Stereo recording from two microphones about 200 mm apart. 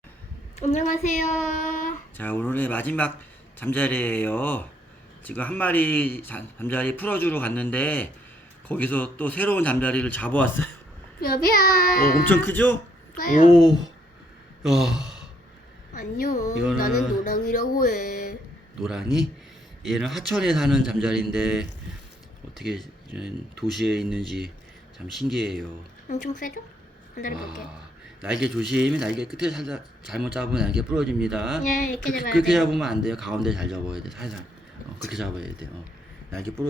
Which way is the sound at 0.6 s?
35° left (ahead or behind).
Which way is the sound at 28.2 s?
5° right (ahead or behind).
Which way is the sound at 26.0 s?
35° left (ahead or behind).